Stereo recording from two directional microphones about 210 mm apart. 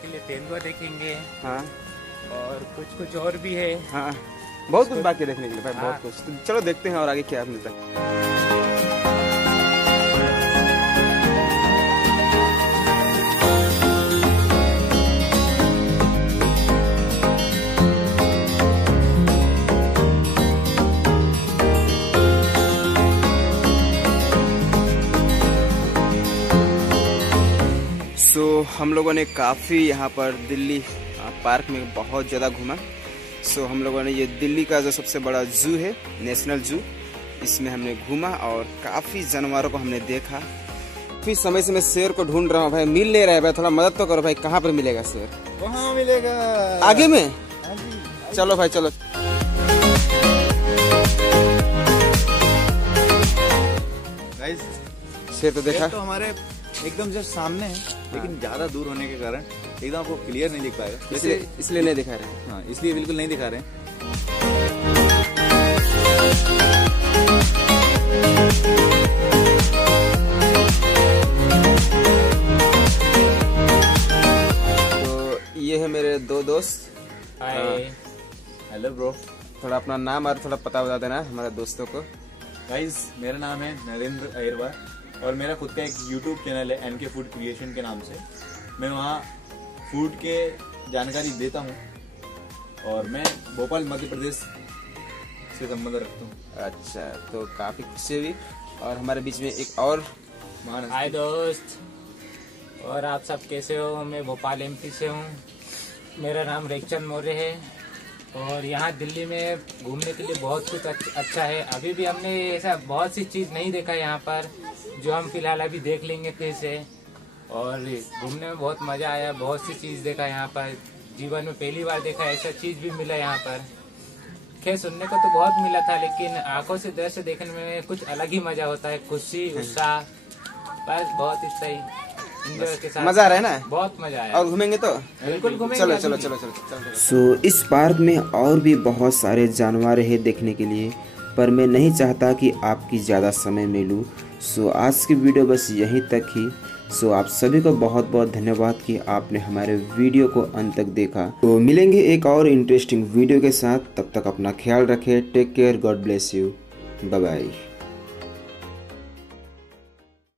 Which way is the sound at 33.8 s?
5° right (ahead or behind).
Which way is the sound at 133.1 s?
Centre (ahead or behind).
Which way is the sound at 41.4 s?
10° left (ahead or behind).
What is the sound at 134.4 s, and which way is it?
A man's voice, centre (ahead or behind).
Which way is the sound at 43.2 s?
10° left (ahead or behind).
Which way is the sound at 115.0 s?
15° left (ahead or behind).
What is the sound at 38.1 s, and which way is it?
Speech, 5° right (ahead or behind).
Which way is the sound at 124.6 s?
10° left (ahead or behind).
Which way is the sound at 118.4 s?
10° left (ahead or behind).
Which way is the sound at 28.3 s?
5° right (ahead or behind).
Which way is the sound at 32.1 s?
5° right (ahead or behind).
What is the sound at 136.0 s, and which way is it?
A man's voice, centre (ahead or behind).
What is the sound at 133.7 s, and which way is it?
Speech, 15° left (ahead or behind).